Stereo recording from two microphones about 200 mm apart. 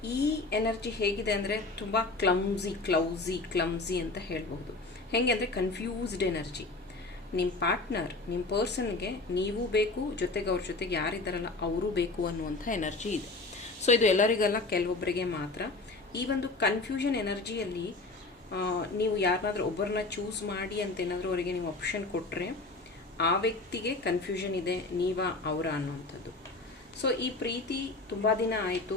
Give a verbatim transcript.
ಈ ಎನರ್ಜಿ ಹೇಗಿದೆ ಅಂದರೆ ತುಂಬ ಕ್ಲಮ್ಸಿ ಕ್ಲೌಸಿ ಕ್ಲಮ್ಸಿ ಅಂತ ಹೇಳ್ಬಹುದು. ಹೇಗೆ ಅಂದರೆ ಕನ್ಫ್ಯೂಸ್ಡ್ ಎನರ್ಜಿ. ನಿಮ್ಮ ಪಾರ್ಟ್ನರ್, ನಿಮ್ಮ ಪರ್ಸನ್ಗೆ ನೀವು ಬೇಕು, ಜೊತೆಗೆ ಅವ್ರ ಜೊತೆಗೆ ಯಾರಿದ್ದಾರಲ್ಲ ಅವರು ಬೇಕು ಅನ್ನುವಂಥ ಎನರ್ಜಿ ಇದೆ. ಸೊ ಇದು ಎಲ್ಲರಿಗಲ್ಲ, ಕೆಲವೊಬ್ಬರಿಗೆ ಮಾತ್ರ. ಈ ಒಂದು ಕನ್ಫ್ಯೂಷನ್ ಎನರ್ಜಿಯಲ್ಲಿ ನೀವು ಯಾರನ್ನಾದ್ರೂ ಒಬ್ಬರನ್ನ ಚೂಸ್ ಮಾಡಿ ಅಂತ ಏನಾದರೂ ಅವರಿಗೆ ನೀವು ಆಪ್ಷನ್ ಕೊಟ್ಟರೆ ಆ ವ್ಯಕ್ತಿಗೆ ಕನ್ಫ್ಯೂಷನ್ ಇದೆ, ನೀವಾ ಅವರ ಅನ್ನುವಂಥದ್ದು. ಸೊ ಈ ಪ್ರೀತಿ ತುಂಬ ದಿನ ಆಯಿತು,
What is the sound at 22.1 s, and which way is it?
Speech, 60° left (ahead or behind).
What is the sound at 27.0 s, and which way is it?
Speech, 60° left (ahead or behind).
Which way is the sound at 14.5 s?
50° left (ahead or behind).